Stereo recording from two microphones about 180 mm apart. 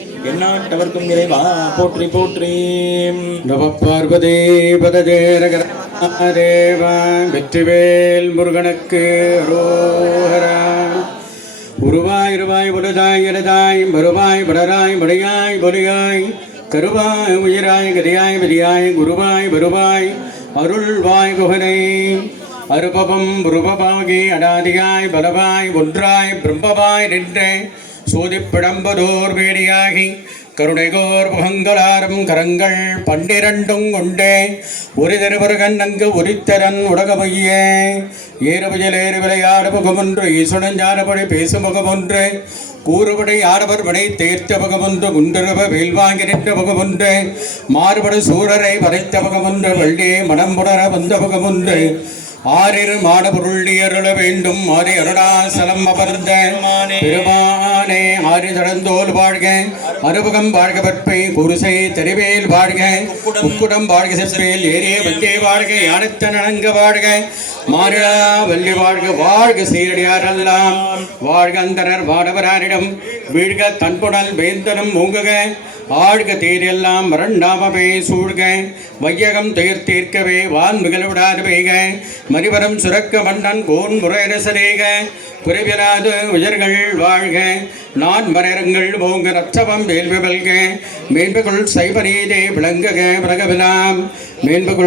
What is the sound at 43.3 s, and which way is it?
A man's voice, 75° left (ahead or behind).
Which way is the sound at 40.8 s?
65° left (ahead or behind).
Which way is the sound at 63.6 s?
50° left (ahead or behind).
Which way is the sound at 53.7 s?
90° left.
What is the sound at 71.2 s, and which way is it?
Speech, 55° left (ahead or behind).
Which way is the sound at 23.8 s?
65° left (ahead or behind).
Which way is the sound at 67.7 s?
65° left (ahead or behind).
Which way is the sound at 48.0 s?
60° left (ahead or behind).